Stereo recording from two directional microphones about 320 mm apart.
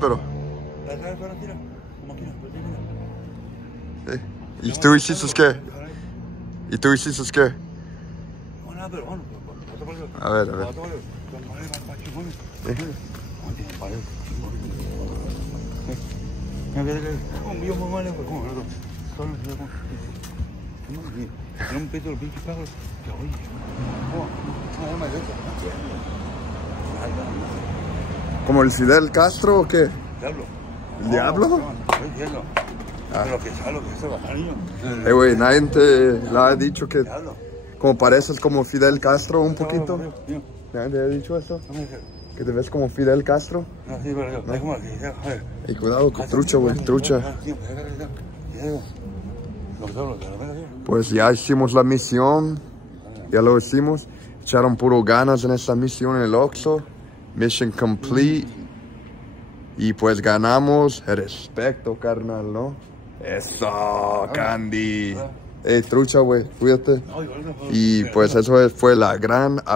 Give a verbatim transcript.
Il était ici, Sasuke. Il était ici, Sasuke. A ver, a ver. ¿Como el Fidel Castro o qué? Diablo. ¿El diablo? Ah. Pero que sabe lo que es el bajarillo. Eh, güey, nadie te la ha dicho que diablo. Como pareces como Fidel Castro un poquito. No, no, no. ¿Nadie te ha dicho eso? No, que te ves como Fidel Castro. No, sí, pero yo, ¿no? Y cuidado con trucha, güey, trucha. Pues ya hicimos la misión. Ya lo hicimos. Echaron puro ganas en esta misión en el Oxxo. Mission complete. Y pues ganamos. Respeto, carnal, ¿no? Eso, Candy. Ey, trucha, güey, cuídate. Y pues eso fue la gran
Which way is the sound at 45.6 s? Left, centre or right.
Centre.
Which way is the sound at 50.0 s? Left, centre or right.
Centre.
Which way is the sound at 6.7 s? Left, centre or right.
Centre.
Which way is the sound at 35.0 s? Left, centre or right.
Centre.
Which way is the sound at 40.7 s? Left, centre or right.
Centre.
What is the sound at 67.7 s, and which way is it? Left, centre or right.
Speech, centre.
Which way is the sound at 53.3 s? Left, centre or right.
Centre.